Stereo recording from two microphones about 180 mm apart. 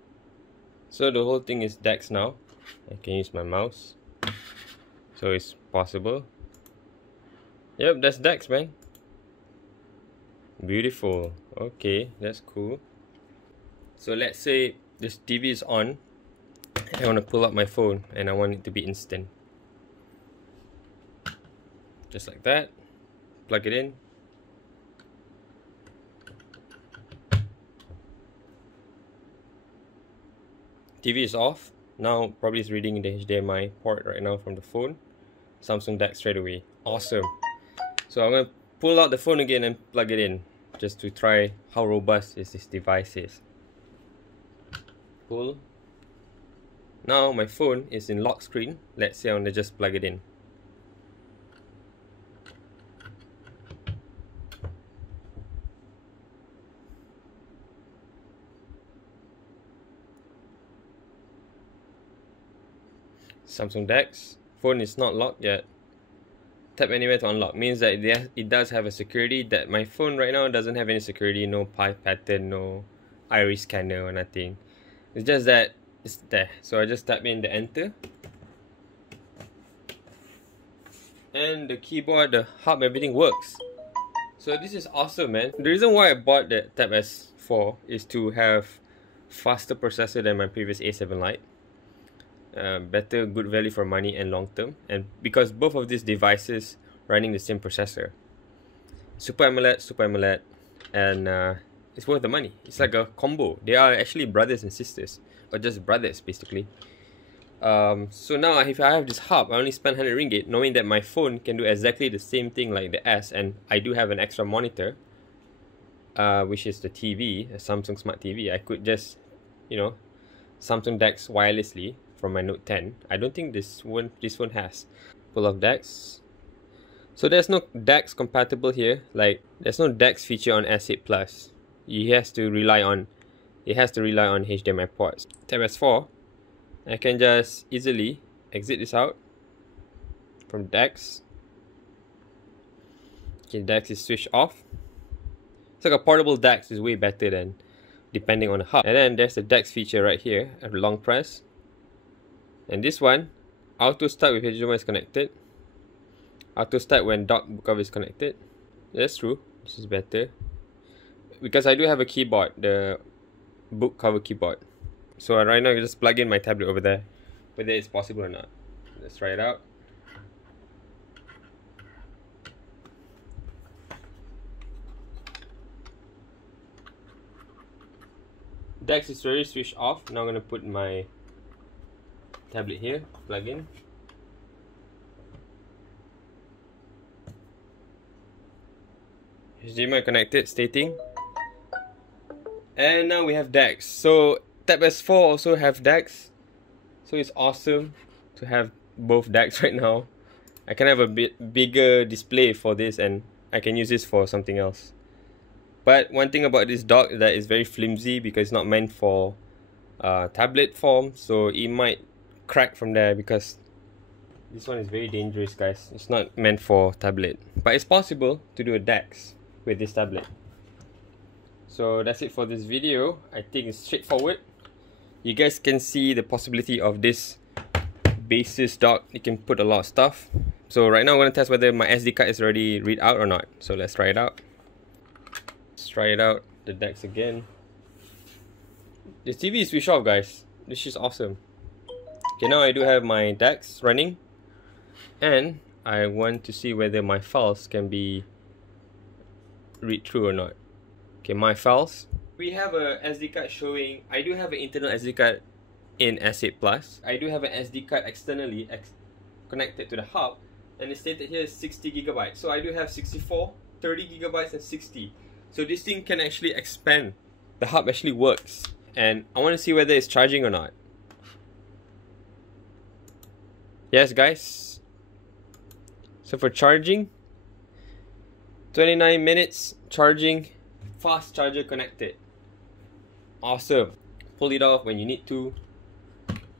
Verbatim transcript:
So the whole thing is D E X now. I can use my mouse. So it's possible. Yep, that's D E X, man. Beautiful. Okay, that's cool. So let's say this T V is on. I want to pull up my phone and I want it to be instant. Just like that. Plug it in. T V is off. Now probably it's reading the H D M I port right now from the phone. Samsung D E X straight away. Awesome. So I'm going to pull out the phone again and plug it in, just to try how robust is this device is. Pull. Now my phone is in lock screen. Let's say I want to just plug it in. Samsung D E X. Phone is not locked yet. Tap anywhere to unlock. Means that it does have a security that my phone right now doesn't have any security. No Pi pattern, no iris scanner or nothing. It's just that it's there. So I just tap in the enter. And the keyboard, the hub, everything works. So this is awesome, man. The reason why I bought the Tab S four is to have faster processor than my previous A seven Lite. Uh, better, good value for money and long term, and because both of these devices running the same processor, Super AMOLED, Super AMOLED, and uh, it's worth the money. It's like a combo. They are actually brothers and sisters, or just brothers basically. Um, so now if I have this hub, I only spend one hundred ringgit, knowing that my phone can do exactly the same thing like the S, and I do have an extra monitor, uh, which is the T V, a Samsung Smart T V. I could just, you know, Samsung D E X wirelessly from my Note ten. I don't think this one this one has. Pull off D E X. So there's no D E X compatible here. Like there's no D E X feature on S eight Plus. It has to rely on it has to rely on H D M I ports. Tab S four. I can just easily exit this out from D E X. Okay, D E X is switched off. It's like a portable D E X is way better than depending on the hub. And then there's the D E X feature right here at long press. And this one, auto start with H D M I is connected. Auto start when dock book cover is connected. That's true. This is better. Because I do have a keyboard, the book cover keyboard. So right now I just plug in my tablet over there, whether it's possible or not. Let's try it out. D E X is already switched off. Now I'm going to put my tablet here, plug in. H D M I connected, stating. And now we have D E X. So Tab S four also have D E X. So it's awesome to have both D E X right now. I can have a bit bigger display for this and I can use this for something else. But one thing about this dock is that it's very flimsy because it's not meant for uh, tablet form. So it might crack from there because this one is very dangerous, guys. It's not meant for tablet, but it's possible to do a D E X with this tablet. So that's it for this video. I think it's straightforward. You guys can see the possibility of this basis dock. You can put a lot of stuff. So right now I'm going to test whether my S D card is already read out or not. So let's try it out. Let's try it out. The D E X again. The T V is switched off, guys. This is awesome. Okay, now I do have my D E X running, and I want to see whether my files can be read through or not. Okay, my files. We have a S D card showing. I do have an internal S D card in S eight Plus. I do have an S D card externally ex connected to the hub, and it's stated here sixty gigabytes. So I do have sixty-four, thirty gigabytes, and sixty. So this thing can actually expand. The hub actually works, and I want to see whether it's charging or not. Yes, guys. So for charging, twenty-nine minutes charging, fast charger connected. Awesome. Pull it off when you need to.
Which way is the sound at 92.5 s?
60° left (ahead or behind).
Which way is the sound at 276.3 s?
40° left (ahead or behind).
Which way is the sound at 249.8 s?
45° left (ahead or behind).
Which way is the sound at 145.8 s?
40° left (ahead or behind).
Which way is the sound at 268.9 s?
45° left (ahead or behind).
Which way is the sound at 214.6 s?
30° left (ahead or behind).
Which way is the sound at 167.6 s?
65° left (ahead or behind).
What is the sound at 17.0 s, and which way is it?
Speech, 60° left (ahead or behind).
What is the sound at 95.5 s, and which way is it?
Speech, 45° left (ahead or behind).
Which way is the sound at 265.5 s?
55° left (ahead or behind).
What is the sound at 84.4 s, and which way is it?
Speech, 65° left (ahead or behind).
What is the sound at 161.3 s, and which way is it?
Speech, 30° left (ahead or behind).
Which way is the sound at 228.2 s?
60° left (ahead or behind).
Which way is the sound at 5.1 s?
50° left (ahead or behind).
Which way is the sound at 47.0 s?
55° left (ahead or behind).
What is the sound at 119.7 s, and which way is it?
Speech, 40° left (ahead or behind).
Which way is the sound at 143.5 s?
35° left (ahead or behind).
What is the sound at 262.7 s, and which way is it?
Speech, 50° left (ahead or behind).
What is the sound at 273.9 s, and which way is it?
Speech, 45° left (ahead or behind).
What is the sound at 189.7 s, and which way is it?
Speech, 65° left (ahead or behind).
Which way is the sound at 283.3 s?
40° left (ahead or behind).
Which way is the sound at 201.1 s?
30° left (ahead or behind).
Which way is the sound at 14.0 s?
70° left (ahead or behind).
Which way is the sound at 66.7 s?
55° left (ahead or behind).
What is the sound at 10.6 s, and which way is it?
Speech, 40° left (ahead or behind).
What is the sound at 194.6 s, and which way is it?
Speech, 60° left (ahead or behind).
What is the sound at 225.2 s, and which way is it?
Speech, 70° left (ahead or behind).